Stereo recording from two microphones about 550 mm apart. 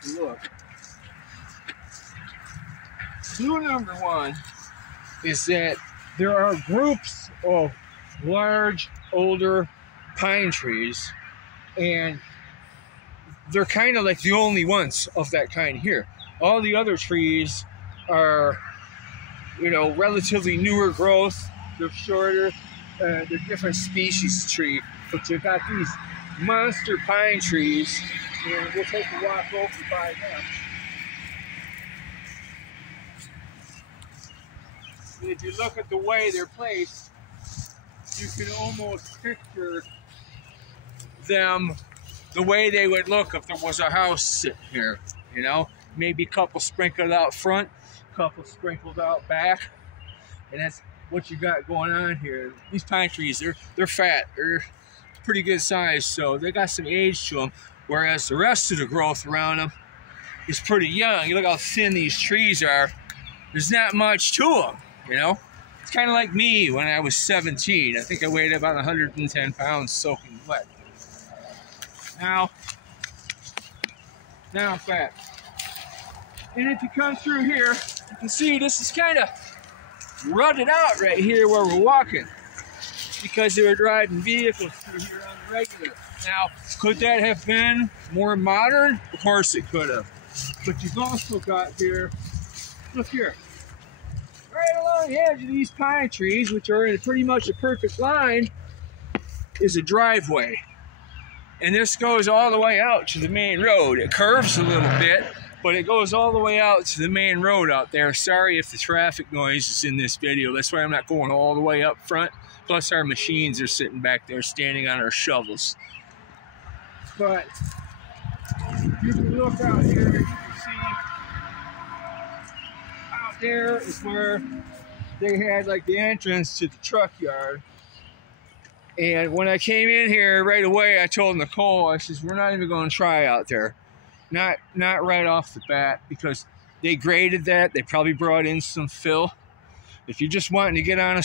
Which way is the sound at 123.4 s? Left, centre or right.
Right.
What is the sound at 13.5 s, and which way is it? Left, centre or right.
Speech, right.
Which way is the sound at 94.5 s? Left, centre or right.
Centre.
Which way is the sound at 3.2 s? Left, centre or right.
Right.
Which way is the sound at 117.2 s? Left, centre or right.
Right.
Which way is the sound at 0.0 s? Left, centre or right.
Right.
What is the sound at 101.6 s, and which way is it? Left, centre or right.
Speech, right.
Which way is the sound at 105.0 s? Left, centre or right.
Right.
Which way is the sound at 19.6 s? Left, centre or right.
Right.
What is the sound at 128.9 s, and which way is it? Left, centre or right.
Speech, right.